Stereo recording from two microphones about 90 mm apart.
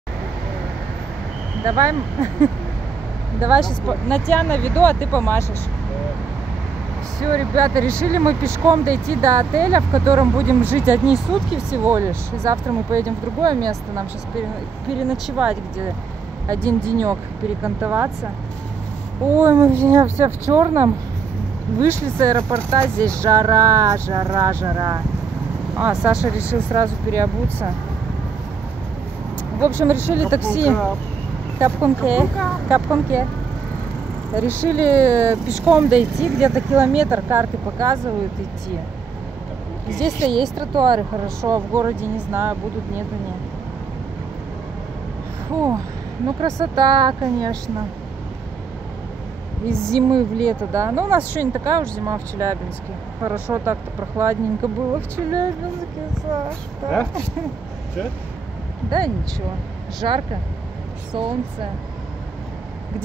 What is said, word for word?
Давай, давай сейчас на тебя наведу, а ты помашешь. Все, ребята, решили мы пешком дойти до отеля, в котором будем жить одни сутки всего лишь. И завтра мы поедем в другое место. Нам сейчас переночевать, где один денек, перекантоваться. Ой, мы я вся в черном. Вышли с аэропорта, здесь жара, жара, жара. А, Саша решил сразу переобуться. В общем, решили такси. Капкунке. Капкунке. Решили пешком дойти, где-то километр, карты показывают, идти. Здесь-то есть тротуары, хорошо, а в городе не знаю, будут, нет они. Фу, ну красота, конечно. Из зимы в лето, да. Но у нас еще не такая уж зима в Челябинске. Хорошо так-то, прохладненько было в Челябинске, Сашка. Да? Че? Да ничего, жарко, солнце.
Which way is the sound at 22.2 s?
45° right (ahead or behind).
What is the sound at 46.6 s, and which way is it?
Speech, 55° right (ahead or behind).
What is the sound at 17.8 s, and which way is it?
A child's voice, 25° right (ahead or behind).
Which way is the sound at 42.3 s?
25° right (ahead or behind).